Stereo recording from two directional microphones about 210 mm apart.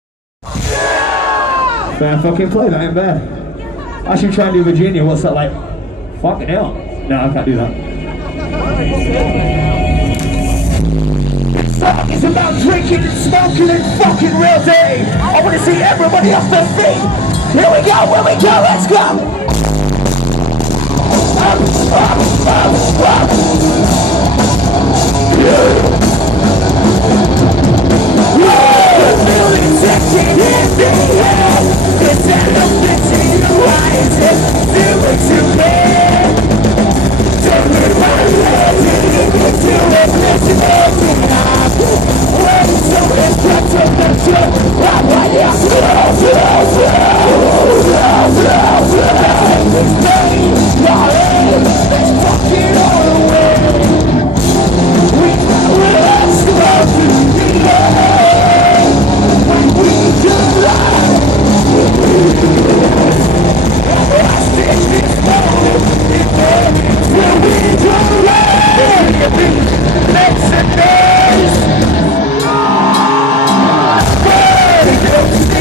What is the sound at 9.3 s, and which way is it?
Music, 30° left (ahead or behind).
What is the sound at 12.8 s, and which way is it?
Speech, 30° left (ahead or behind).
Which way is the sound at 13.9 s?
45° left (ahead or behind).